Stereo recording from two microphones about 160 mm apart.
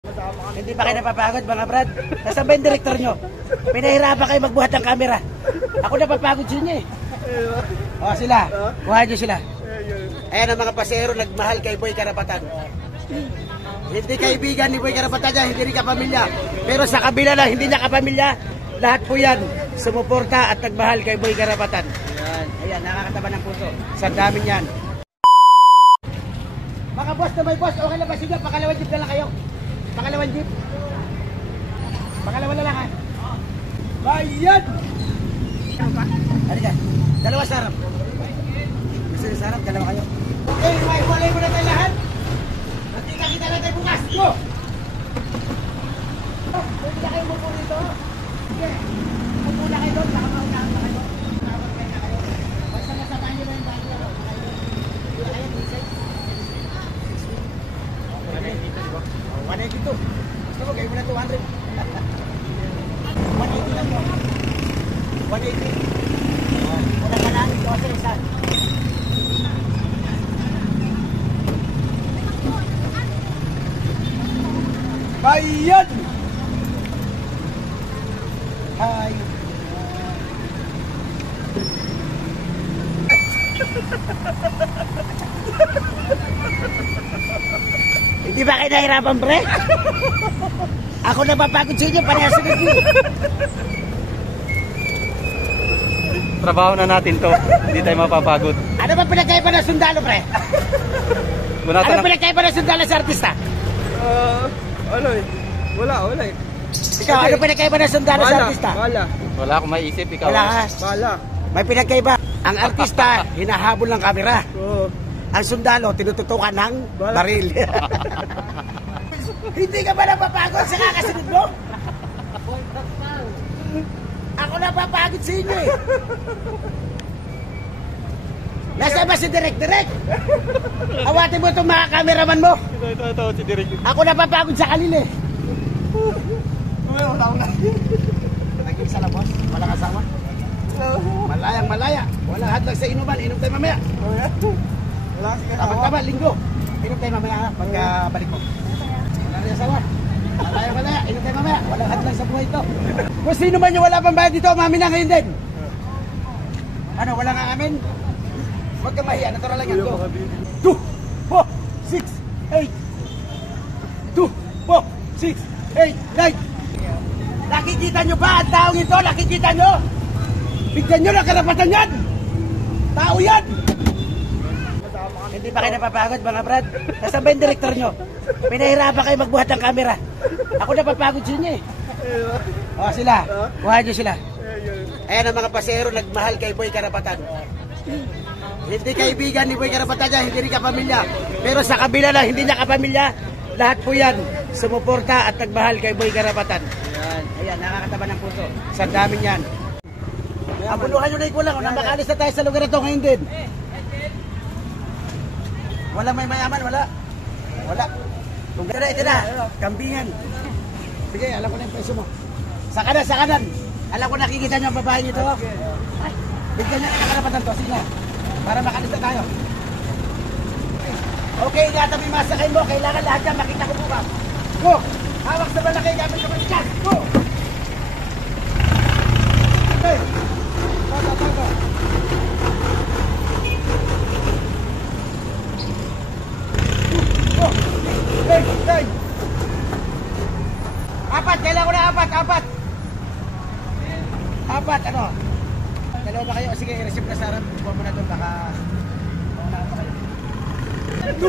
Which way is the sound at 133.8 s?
20° right (ahead or behind).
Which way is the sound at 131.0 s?
20° right (ahead or behind).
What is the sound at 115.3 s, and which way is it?
A man's voice, 20° right (ahead or behind).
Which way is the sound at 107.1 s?
10° right (ahead or behind).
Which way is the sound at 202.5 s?
Centre (ahead or behind).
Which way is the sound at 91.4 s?
20° right (ahead or behind).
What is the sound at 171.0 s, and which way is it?
Speech, centre (ahead or behind).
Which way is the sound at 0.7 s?
10° right (ahead or behind).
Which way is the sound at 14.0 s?
10° left (ahead or behind).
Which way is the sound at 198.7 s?
5° right (ahead or behind).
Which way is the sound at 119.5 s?
20° right (ahead or behind).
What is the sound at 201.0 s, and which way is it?
Speech, 10° right (ahead or behind).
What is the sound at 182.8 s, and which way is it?
Speech, centre (ahead or behind).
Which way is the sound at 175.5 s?
5° right (ahead or behind).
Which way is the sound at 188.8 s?
10° left (ahead or behind).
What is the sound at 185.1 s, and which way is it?
A man's voice, 10° left (ahead or behind).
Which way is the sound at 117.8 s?
Centre (ahead or behind).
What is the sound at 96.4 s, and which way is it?
Speech, 5° right (ahead or behind).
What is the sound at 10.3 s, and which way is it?
A man's voice, 10° left (ahead or behind).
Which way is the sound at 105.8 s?
5° left (ahead or behind).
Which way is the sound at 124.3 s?
15° right (ahead or behind).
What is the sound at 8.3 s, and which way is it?
A man's voice, 5° right (ahead or behind).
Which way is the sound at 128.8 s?
25° right (ahead or behind).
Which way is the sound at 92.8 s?
Centre (ahead or behind).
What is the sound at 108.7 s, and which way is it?
Speech, 10° left (ahead or behind).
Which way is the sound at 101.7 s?
10° right (ahead or behind).